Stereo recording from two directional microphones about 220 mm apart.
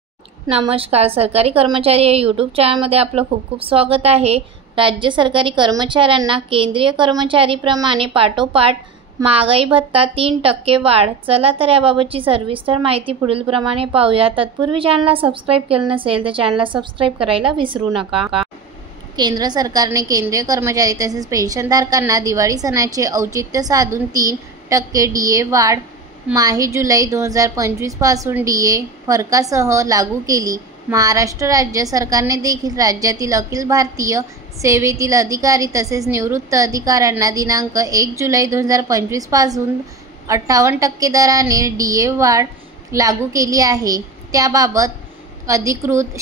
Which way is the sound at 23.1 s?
15° right (ahead or behind).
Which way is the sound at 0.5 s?
25° right (ahead or behind).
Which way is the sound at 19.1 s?
20° right (ahead or behind).